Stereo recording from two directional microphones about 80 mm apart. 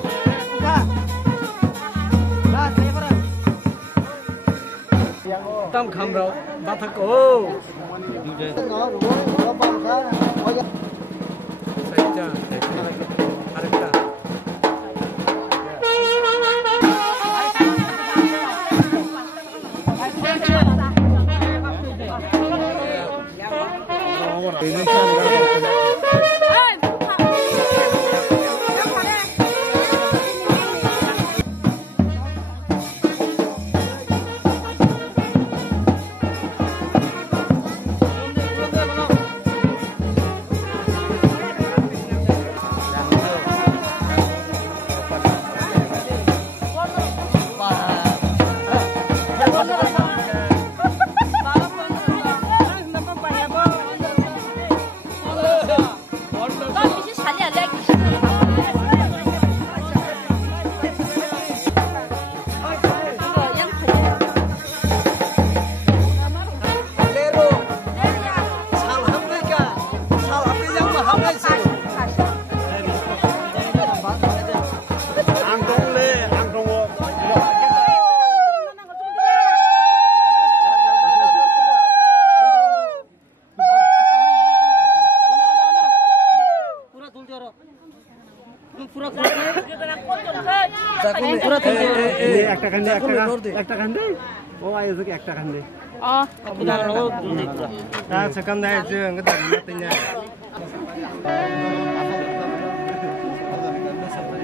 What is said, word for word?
Tâm khăm rồi, bắt thằng cô. একটা কান্দে একটা একটা কান্দে ও আইছে কি একটা কান্দে আ পুরা নো তা সেকাম নাই যে nga দাঁড়িয়ে তিন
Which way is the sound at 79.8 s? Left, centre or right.
Left.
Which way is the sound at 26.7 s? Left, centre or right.
Right.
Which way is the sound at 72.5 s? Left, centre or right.
Right.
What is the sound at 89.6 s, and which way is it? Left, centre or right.
Chatter, left.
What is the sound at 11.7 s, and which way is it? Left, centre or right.
Music, right.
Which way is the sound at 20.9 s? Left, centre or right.
Right.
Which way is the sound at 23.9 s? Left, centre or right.
Right.